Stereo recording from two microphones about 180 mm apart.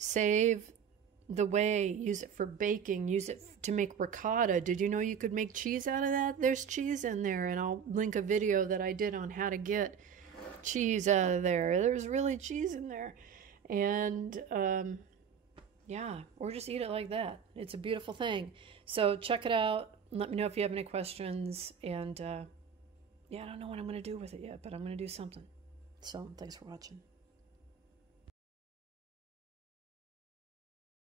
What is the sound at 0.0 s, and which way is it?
A woman's voice, 40° right (ahead or behind).